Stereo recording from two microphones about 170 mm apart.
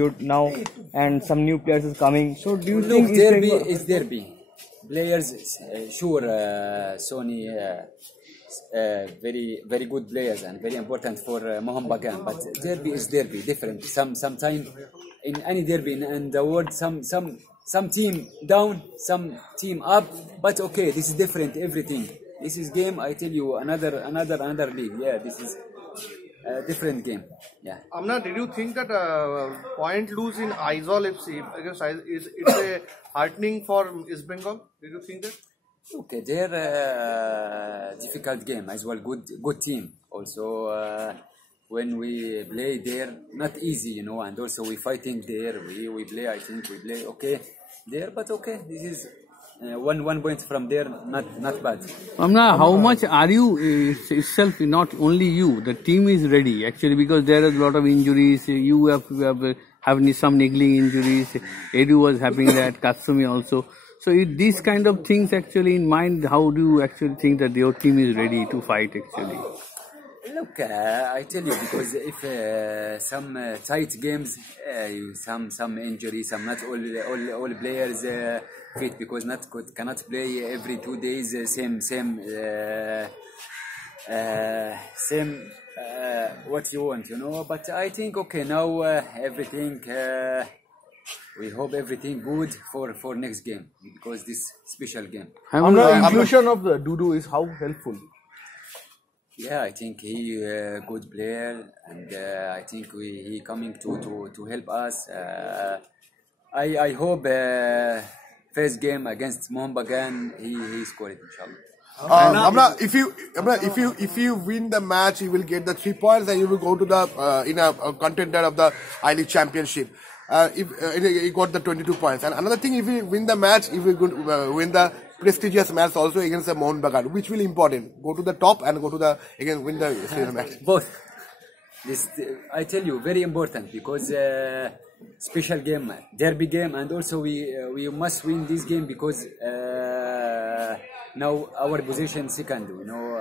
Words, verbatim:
now, and some new players is coming. So do you Look, think derby is derby? Players, uh, sure, uh, Sony, uh, uh, very very good players and very important for uh, Mohun Bagan. But derby is derby, different. Some sometime in any derby in, in the world, some some some team down, some team up. But okay, this is different. Everything. This is game. I tell you, another another another league. Yeah, this is a different game. Yeah. Amna, did you think that uh, point lose in Aizawl F C against is it's a heartening for East Bengal? Did you think that? Okay, they're a uh, difficult game as well. Good, good team. Also, uh, when we play there, not easy, you know. And also we fighting there. We we play. I think we play okay there, but okay. This is. Uh, one one point from there, not not bad. Amna, how much are you uh, itself? Not only you, the team is ready actually, because there is a lot of injuries. You have have, have some niggling injuries. Edu was having that. Katsumi also. So it, these kind of things actually in mind. How do you actually think that your team is ready to fight actually? Look, uh, I tell you, because if uh, some uh, tight games, uh, some some injuries, some not all all all players. Uh, fit because not could, cannot play every two days uh, same same uh, uh, same uh, what you want, you know. But I think okay now uh, everything uh, we hope everything good for for next game, because this special game. And the inclusion of the Dudu is how helpful? Yeah, I think he a uh, good player, and uh, I think we he coming to to to help us. Uh, I I hope. Uh, First game against Mohun Bagan, he he scored it, inshallah. Uh, Amna, if you Amna, if you if you win the match, you will get the three points, and you will go to the uh, in a, a contender of the I-League Championship. Uh, if uh, you got the twenty-two points, and another thing, if you win the match, if you uh, win the prestigious match also against the Mohun Bagan, which will important? Go to the top and go to the again win the uh, match. Both. This I tell you, very important, because. Uh, Special game, derby game, and also we uh, we must win this game because uh, now our position second, you know.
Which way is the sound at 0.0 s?
10° left (ahead or behind).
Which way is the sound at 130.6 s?
20° right (ahead or behind).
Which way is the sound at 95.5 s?
Centre (ahead or behind).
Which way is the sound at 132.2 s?
15° right (ahead or behind).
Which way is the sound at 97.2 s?
20° left (ahead or behind).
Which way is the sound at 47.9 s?
15° right (ahead or behind).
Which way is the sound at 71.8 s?
10° right (ahead or behind).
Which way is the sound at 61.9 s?
15° left (ahead or behind).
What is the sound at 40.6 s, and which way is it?
Speech, 15° right (ahead or behind).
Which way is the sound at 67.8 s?
50° left (ahead or behind).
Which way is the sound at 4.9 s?
15° right (ahead or behind).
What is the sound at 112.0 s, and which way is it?
Speech, centre (ahead or behind).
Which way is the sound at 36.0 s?
15° right (ahead or behind).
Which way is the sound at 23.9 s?
15° right (ahead or behind).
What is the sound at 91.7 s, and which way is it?
Speech, 10° right (ahead or behind).